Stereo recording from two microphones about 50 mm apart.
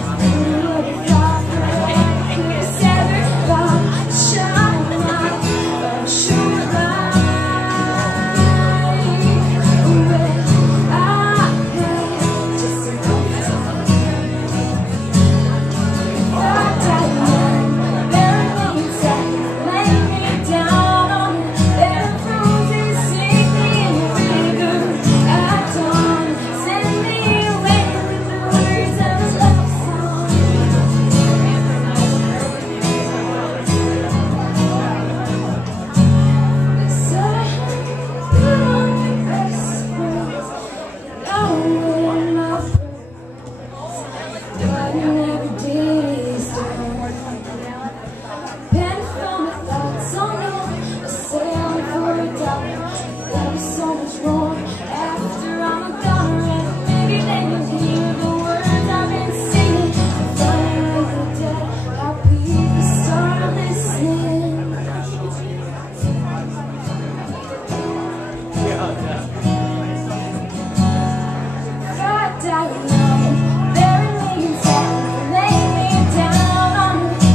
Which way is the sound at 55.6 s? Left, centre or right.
Left.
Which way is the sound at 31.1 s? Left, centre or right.
Left.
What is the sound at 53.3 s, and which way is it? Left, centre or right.
Music, left.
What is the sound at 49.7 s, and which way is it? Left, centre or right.
Music, left.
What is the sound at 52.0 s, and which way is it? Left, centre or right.
Music, right.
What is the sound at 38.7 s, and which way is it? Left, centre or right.
Music, left.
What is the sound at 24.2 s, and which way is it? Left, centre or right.
Music, left.